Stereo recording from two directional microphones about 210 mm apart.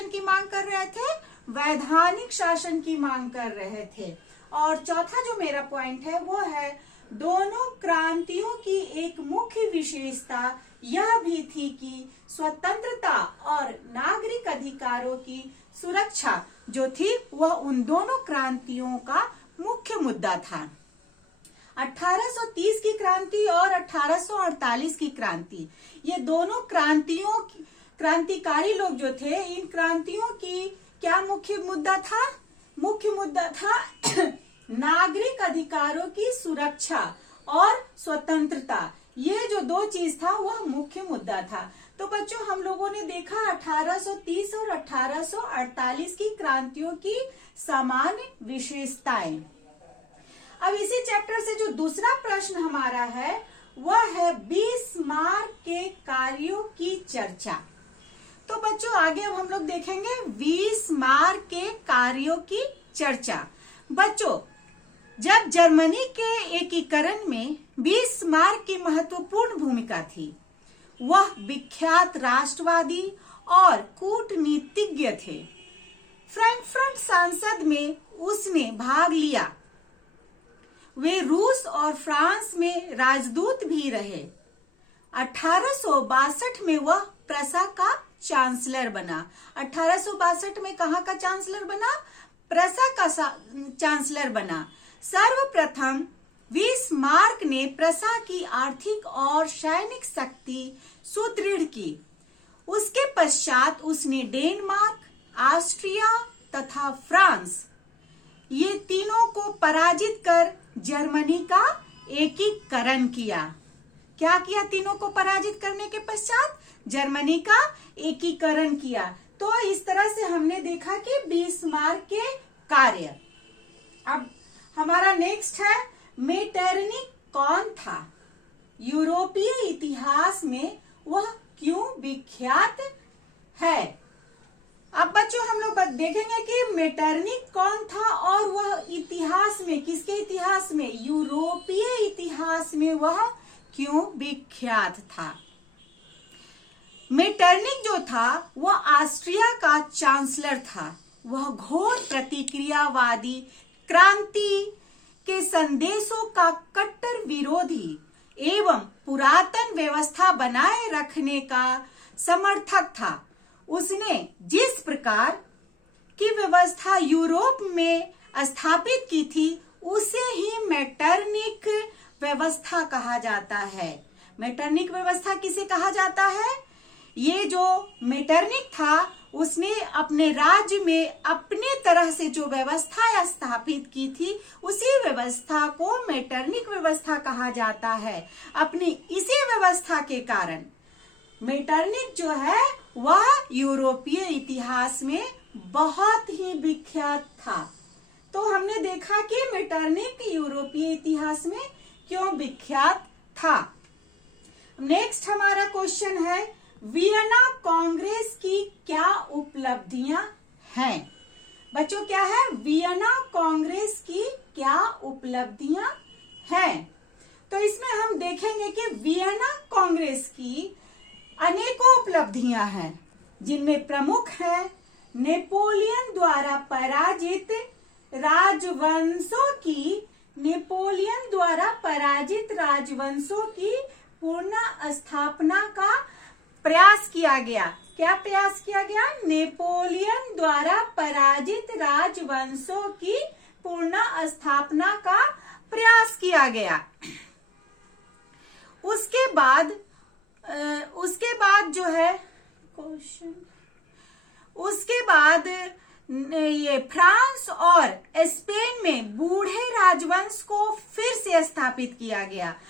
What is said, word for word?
की मांग कर रहे थे, वैधानिक शासन की मांग कर रहे थे। और चौथा जो मेरा पॉइंट है वो है दोनों क्रांतियों की एक मुख्य विशेषता यह भी थी कि स्वतंत्रता और नागरिक अधिकारों की सुरक्षा जो थी वह उन दोनों क्रांतियों का मुख्य मुद्दा था। अठारह सौ तीस की क्रांति और अठारह सौ अड़तालीस की क्रांति, ये दोनों क्रांतियों क्रांतिकारी लोग जो थे, इन क्रांतियों की क्या मुख्य मुद्दा था? मुख्य मुद्दा था नागरिक अधिकारों की सुरक्षा और स्वतंत्रता। ये जो दो चीज था वह मुख्य मुद्दा था। तो बच्चों हम लोगों ने देखा अठारह सौ तीस और अठारह सौ अड़तालीस की क्रांतियों की सामान्य विशेषताएं। अब इसी चैप्टर से जो दूसरा प्रश्न हमारा है वह है बिस्मार्क के कार्यों की चर्चा। तो बच्चों आगे अब हम लोग देखेंगे बिस्मार्क के कार्यों की चर्चा। बच्चों जब जर्मनी के एकीकरण में बिस्मार्क की महत्वपूर्ण भूमिका थी, वह विख्यात राष्ट्रवादी और कूटनीतिज्ञ थे। फ्रैंकफर्ट संसद में उसने भाग लिया। वे रूस और फ्रांस में राजदूत भी रहे। अठारह सौ बासठ में वह प्रसा का चांसलर बना। अठारह सौ बासठ में कहाँ का चांसलर बना? प्रसा का चांसलर बना। सर्वप्रथम बिस्मार्क ने प्रसा की आर्थिक और सैनिक शक्ति सुदृढ़ की। उसके पश्चात उसने डेनमार्क, ऑस्ट्रिया तथा फ्रांस ये तीनों को पराजित कर जर्मनी का एकीकरण किया। क्या किया? तीनों को पराजित करने के पश्चात जर्मनी का एकीकरण किया। तो इस तरह से हमने देखा कि बिस्मार्क के कार्य। अब हमारा नेक्स्ट है मेटरनिख कौन था? यूरोपीय इतिहास में वह क्यों विख्यात है? अब बच्चों हम लोग देखेंगे कि मेटरनिख कौन था और वह इतिहास में, किसके इतिहास में? यूरोपीय इतिहास में वह क्यों विख्यात था। मेटरनिख जो था वह ऑस्ट्रिया का चांसलर था। वह घोर प्रतिक्रियावादी, क्रांति के संदेशों का कट्टर विरोधी एवं पुरातन व्यवस्था बनाए रखने का समर्थक था। उसने जिस प्रकार की व्यवस्था यूरोप में स्थापित की थी उसे ही मेटरनिख व्यवस्था कहा जाता है। मेटरनिख व्यवस्था किसे कहा जाता है? ये जो मेटरनिख था उसने अपने राज्य में अपने तरह से जो व्यवस्था स्थापित की थी उसी व्यवस्था को मेटरनिख व्यवस्था कहा जाता है। अपनी इसी व्यवस्था के कारण मेटरनिख जो है वह यूरोपीय इतिहास में बहुत ही विख्यात था। तो हमने देखा कि मेटरनिख यूरोपीय इतिहास में क्यों विख्यात था। नेक्स्ट हमारा क्वेश्चन है वियना कांग्रेस की क्या उपलब्धियां हैं? बच्चों क्या है? वियना कांग्रेस की क्या उपलब्धियां हैं? तो इसमें हम देखेंगे कि वियना कांग्रेस की अनेकों उपलब्धियां हैं, जिनमें प्रमुख है नेपोलियन द्वारा पराजित राजवंशों की नेपोलियन द्वारा पराजित राजवंशों की पुनः स्थापना का प्रयास किया गया। क्या प्रयास किया गया? नेपोलियन द्वारा पराजित राजवंशों की पुनः स्थापना का प्रयास किया गया। उसके बाद उसके बाद जो है क्वेश्चन उसके बाद ये फ्रांस और स्पेन में बूढ़े राजवंश को फिर से स्थापित किया गया।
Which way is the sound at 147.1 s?
Centre (ahead or behind).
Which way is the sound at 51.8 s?
10° right (ahead or behind).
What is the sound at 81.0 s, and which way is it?
Speech, centre (ahead or behind).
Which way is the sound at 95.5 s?
Centre (ahead or behind).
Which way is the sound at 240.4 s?
Centre (ahead or behind).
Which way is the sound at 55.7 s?
10° right (ahead or behind).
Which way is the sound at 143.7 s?
Centre (ahead or behind).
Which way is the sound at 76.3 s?
5° left (ahead or behind).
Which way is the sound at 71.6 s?
Centre (ahead or behind).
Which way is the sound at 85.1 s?
5° left (ahead or behind).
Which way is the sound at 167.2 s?
Centre (ahead or behind).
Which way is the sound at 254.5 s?
Centre (ahead or behind).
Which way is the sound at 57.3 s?
5° right (ahead or behind).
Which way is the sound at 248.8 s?
Centre (ahead or behind).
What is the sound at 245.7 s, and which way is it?
A woman's voice, 10° left (ahead or behind).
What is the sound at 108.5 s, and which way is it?
Speech, 5° left (ahead or behind).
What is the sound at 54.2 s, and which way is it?
A woman's voice, 20° right (ahead or behind).